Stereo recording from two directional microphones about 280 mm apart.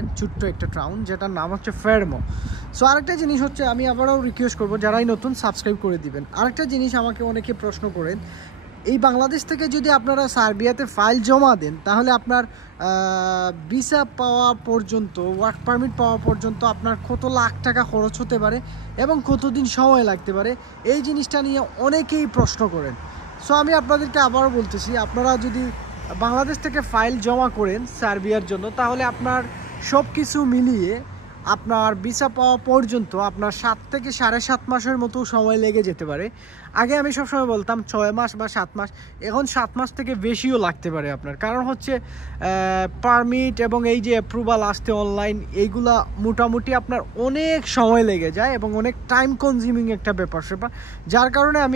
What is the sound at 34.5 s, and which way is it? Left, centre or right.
Speech, centre.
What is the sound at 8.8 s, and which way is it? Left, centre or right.
Speech, centre.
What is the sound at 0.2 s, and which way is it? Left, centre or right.
Speech, centre.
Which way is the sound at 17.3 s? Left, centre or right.
Centre.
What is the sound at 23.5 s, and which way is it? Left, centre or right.
Speech, centre.